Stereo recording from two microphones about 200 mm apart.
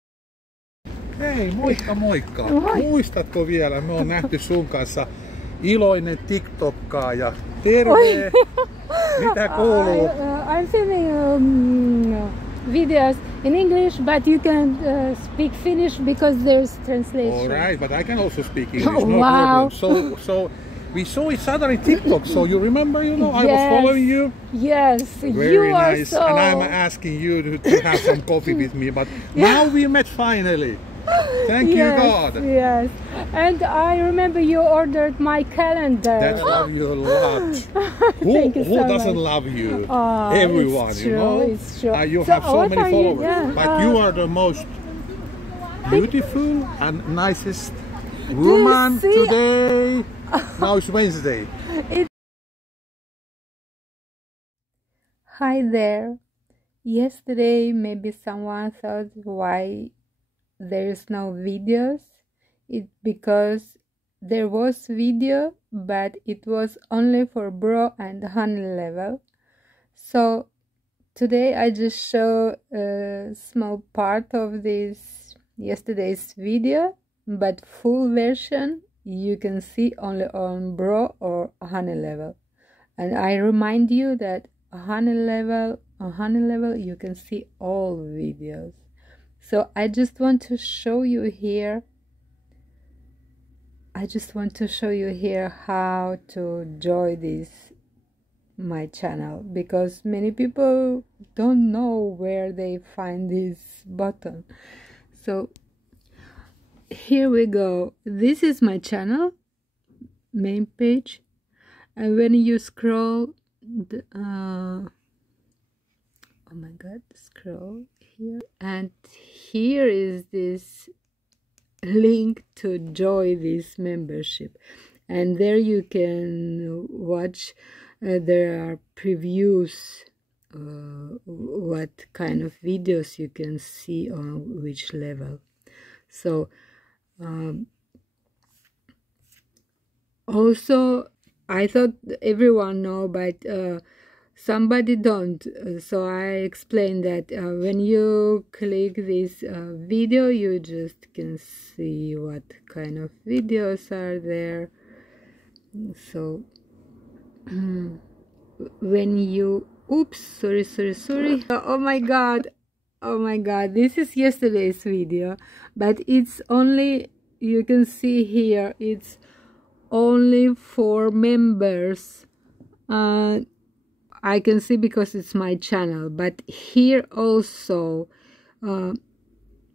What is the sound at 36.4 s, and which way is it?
Speech, 20° right (ahead or behind).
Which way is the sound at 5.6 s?
30° left (ahead or behind).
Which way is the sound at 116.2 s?
Centre (ahead or behind).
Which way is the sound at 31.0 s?
20° right (ahead or behind).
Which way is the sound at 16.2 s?
20° right (ahead or behind).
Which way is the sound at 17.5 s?
50° left (ahead or behind).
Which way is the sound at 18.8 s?
Centre (ahead or behind).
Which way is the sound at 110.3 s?
5° right (ahead or behind).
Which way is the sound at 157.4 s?
5° right (ahead or behind).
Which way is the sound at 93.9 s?
10° right (ahead or behind).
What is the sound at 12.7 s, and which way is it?
A woman's voice, 5° right (ahead or behind).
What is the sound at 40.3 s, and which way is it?
Speech, 35° left (ahead or behind).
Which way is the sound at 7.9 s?
20° right (ahead or behind).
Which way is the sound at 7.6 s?
30° left (ahead or behind).